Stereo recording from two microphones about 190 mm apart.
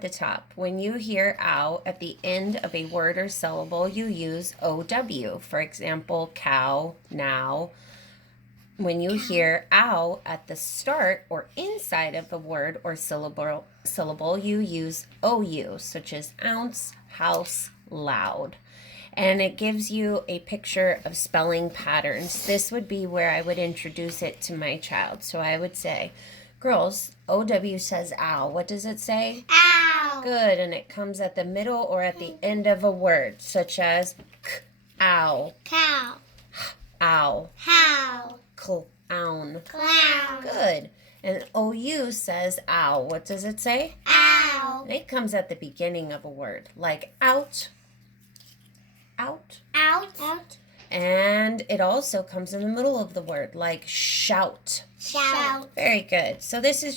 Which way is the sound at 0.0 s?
55° left (ahead or behind).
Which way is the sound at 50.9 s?
55° left (ahead or behind).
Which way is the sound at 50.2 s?
35° left (ahead or behind).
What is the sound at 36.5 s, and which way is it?
Speech, 60° left (ahead or behind).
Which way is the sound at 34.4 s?
60° left (ahead or behind).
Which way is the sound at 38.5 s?
60° left (ahead or behind).